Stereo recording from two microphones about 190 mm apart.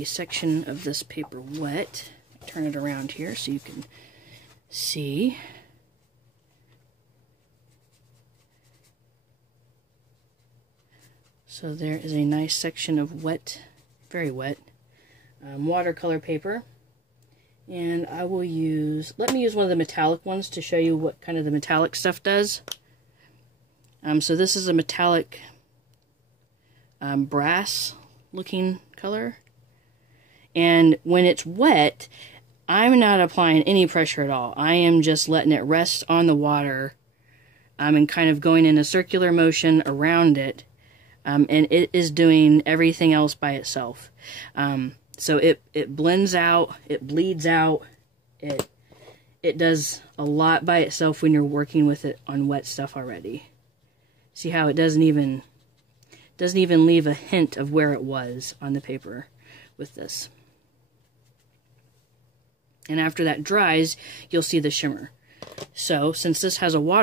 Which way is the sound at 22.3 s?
50° right (ahead or behind).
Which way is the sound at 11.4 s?
40° right (ahead or behind).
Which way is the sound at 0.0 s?
50° right (ahead or behind).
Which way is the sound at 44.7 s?
50° right (ahead or behind).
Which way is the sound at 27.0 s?
45° right (ahead or behind).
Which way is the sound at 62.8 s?
50° right (ahead or behind).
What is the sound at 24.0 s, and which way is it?
Speech, 40° right (ahead or behind).